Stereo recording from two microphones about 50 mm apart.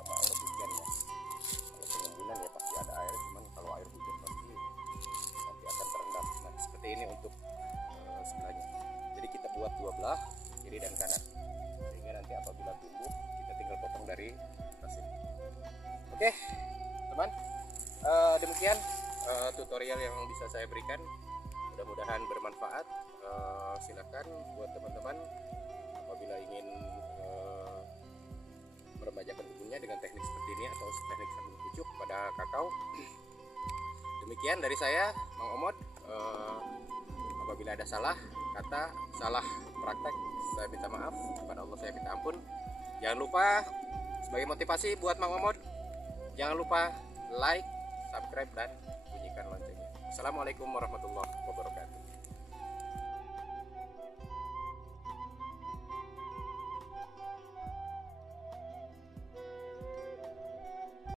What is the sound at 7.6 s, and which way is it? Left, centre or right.
Music, centre.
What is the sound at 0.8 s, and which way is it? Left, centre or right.
Music, centre.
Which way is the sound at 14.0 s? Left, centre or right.
Right.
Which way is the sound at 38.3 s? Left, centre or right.
Centre.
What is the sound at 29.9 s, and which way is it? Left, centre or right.
Speech, centre.